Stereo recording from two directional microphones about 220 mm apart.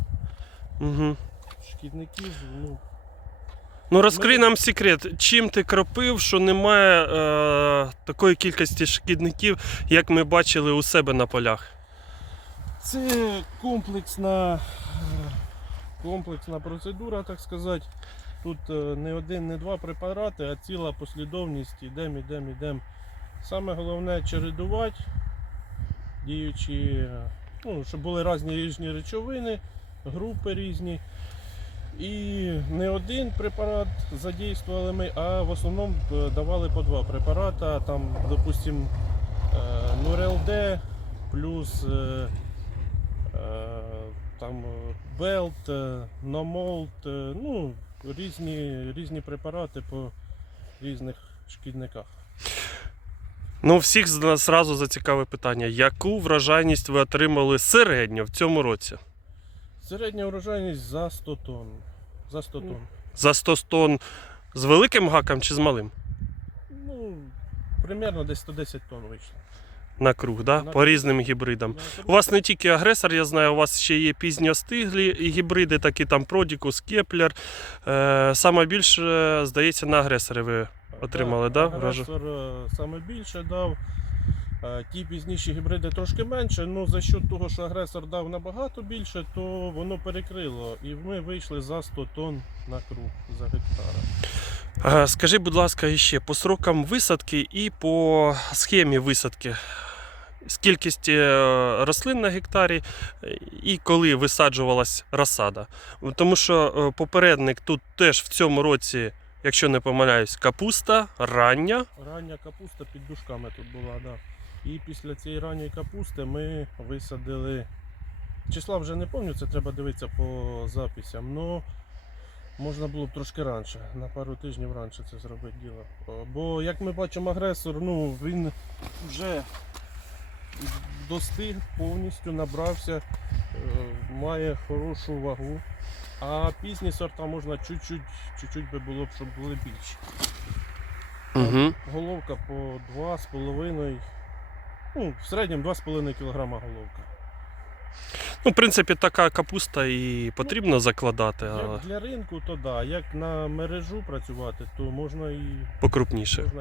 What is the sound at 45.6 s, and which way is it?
Speech, 25° left (ahead or behind).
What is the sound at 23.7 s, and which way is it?
Speech, 25° left (ahead or behind).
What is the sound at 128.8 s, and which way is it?
Speech, 5° right (ahead or behind).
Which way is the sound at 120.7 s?
20° left (ahead or behind).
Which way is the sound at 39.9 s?
20° right (ahead or behind).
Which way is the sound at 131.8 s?
10° left (ahead or behind).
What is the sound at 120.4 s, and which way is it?
Speech, centre (ahead or behind).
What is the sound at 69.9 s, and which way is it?
Speech, 10° left (ahead or behind).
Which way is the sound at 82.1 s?
20° left (ahead or behind).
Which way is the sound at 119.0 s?
20° left (ahead or behind).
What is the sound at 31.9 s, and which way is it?
Speech, 25° left (ahead or behind).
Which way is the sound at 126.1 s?
20° left (ahead or behind).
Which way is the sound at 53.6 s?
10° left (ahead or behind).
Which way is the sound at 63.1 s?
10° left (ahead or behind).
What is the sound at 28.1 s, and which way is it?
Speech, 25° left (ahead or behind).